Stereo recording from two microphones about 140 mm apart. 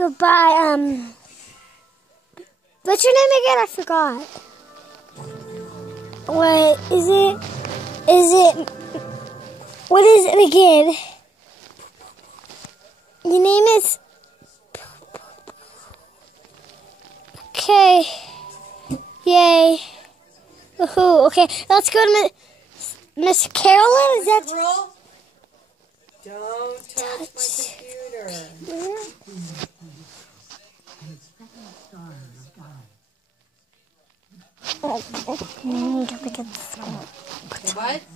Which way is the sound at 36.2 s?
15° left (ahead or behind).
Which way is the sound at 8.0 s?
10° left (ahead or behind).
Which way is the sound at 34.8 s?
10° left (ahead or behind).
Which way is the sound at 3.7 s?
15° left (ahead or behind).